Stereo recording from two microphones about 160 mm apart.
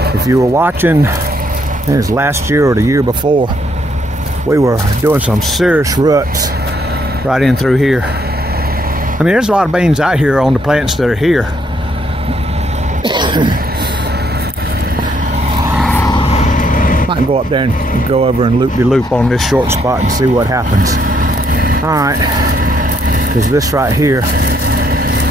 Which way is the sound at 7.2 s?
Centre (ahead or behind).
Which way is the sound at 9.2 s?
5° right (ahead or behind).